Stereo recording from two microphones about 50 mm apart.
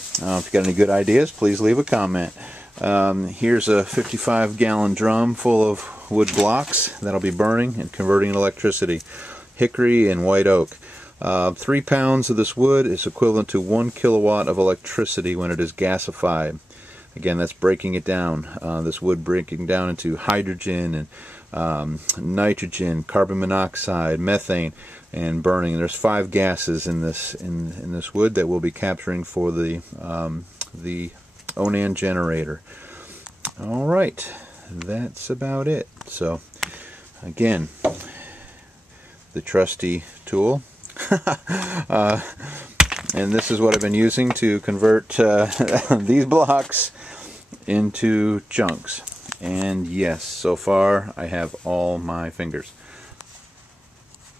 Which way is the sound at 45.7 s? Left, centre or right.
Right.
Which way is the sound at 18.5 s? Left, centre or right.
Right.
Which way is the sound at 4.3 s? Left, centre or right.
Right.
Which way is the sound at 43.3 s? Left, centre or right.
Right.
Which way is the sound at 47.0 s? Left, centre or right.
Centre.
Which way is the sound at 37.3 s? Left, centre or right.
Right.